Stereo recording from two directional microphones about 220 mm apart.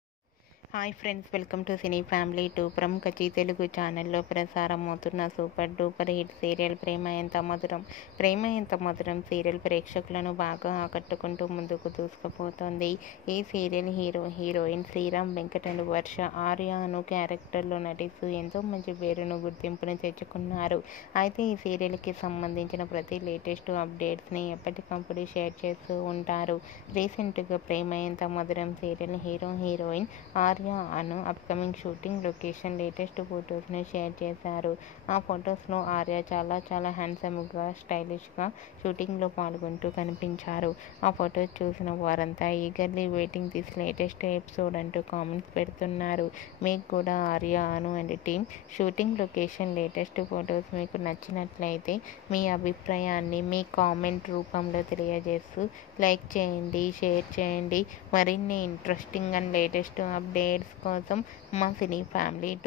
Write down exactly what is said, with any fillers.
Hi friends, welcome to cine family two. ప్రముఖ G Telugu ఛానల్లో ప్రసారం అవుతున్న సూపర్ డూపర్ హిట్ సీరియల్ ప్రేమ ఎంత మధురం. ప్రేమ ఎంత మధురం సీరియల్ ప్రేక్షకులను బాగా ఆకట్టుకుంటూ ముందుకు దూసుకుపోతుంది. ఈ serial hero heroine Sriram Venkat and వర్ష ఆర్య అను క్యారెక్టర్లో నటిస్తూ ఎంతో మంచి పేరును గుర్తింపును తెచ్చుకున్నారు. అయితే ఈ సీరియల్కి సంబంధించిన ప్రతి లేటెస్ట్ అప్డేట్స్ని ఎప్పటికప్పుడు షేర్ చేస్తూ ఉంటారు. రీసెంట్గా ప్రేమ ఎంత మధురం సీరియల్ హీరో హీరోయిన్ ఆర్య అను అప్కమింగ్ షూటింగ్ లొకేషన్ లేటెస్ట్ ఫొటోస్ని షేర్ చేశారు. ఆ ఫొటోస్లో ఆర్య చాలా చాలా హ్యాండ్సమ్గా స్టైలిష్గా షూటింగ్లో పాల్గొంటూ కనిపించారు. ఆ ఫొటోస్ చూసిన వారంతా eagerly waiting this latest episode అంటూ కామెంట్స్ పెడుతున్నారు. మీకు కూడా ఆర్య అను and team shooting location latest photos మీకు నచ్చినట్లయితే మీ అభిప్రాయాన్ని మీ కామెంట్ రూపంలో తెలియజేస్తూ లైక్ చేయండి, షేర్ చేయండి. మరిన్ని ఇంట్రెస్టింగ్ అండ్ లేటెస్ట్ అప్డేట్స్ కోసం మా సినీ ఫ్యామిలీ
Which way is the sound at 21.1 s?
35° left (ahead or behind).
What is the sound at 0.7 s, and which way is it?
A woman's voice, 35° left (ahead or behind).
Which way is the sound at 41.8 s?
35° left (ahead or behind).